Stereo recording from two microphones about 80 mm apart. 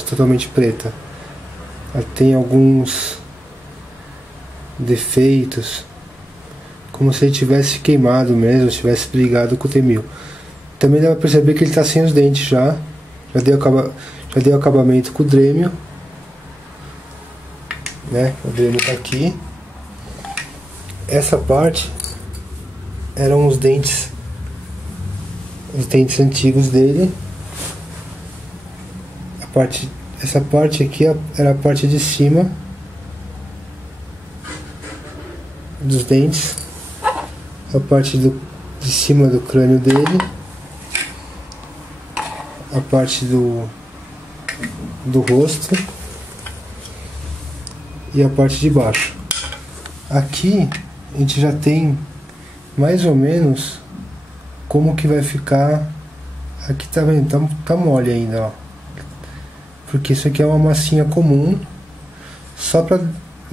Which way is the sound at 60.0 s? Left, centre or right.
Centre.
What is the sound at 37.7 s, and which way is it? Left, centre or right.
Speech, centre.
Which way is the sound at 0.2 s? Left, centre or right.
Centre.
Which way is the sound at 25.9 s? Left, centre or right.
Centre.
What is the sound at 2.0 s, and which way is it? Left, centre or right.
Speech, centre.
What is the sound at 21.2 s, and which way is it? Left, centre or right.
Speech, centre.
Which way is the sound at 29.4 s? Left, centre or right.
Centre.